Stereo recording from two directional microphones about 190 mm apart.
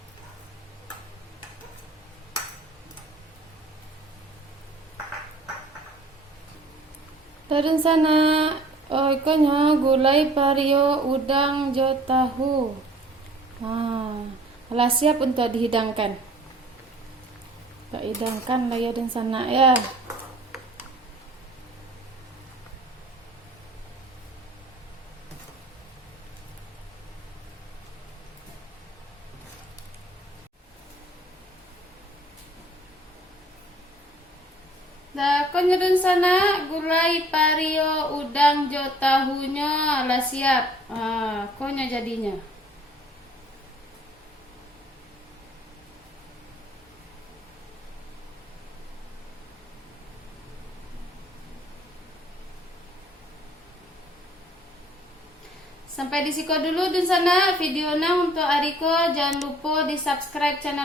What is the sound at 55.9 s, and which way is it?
A woman's voice, centre (ahead or behind).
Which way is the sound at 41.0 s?
5° left (ahead or behind).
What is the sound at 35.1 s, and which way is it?
Speech, 5° left (ahead or behind).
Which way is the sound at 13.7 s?
30° right (ahead or behind).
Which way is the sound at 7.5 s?
25° right (ahead or behind).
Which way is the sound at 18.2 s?
25° right (ahead or behind).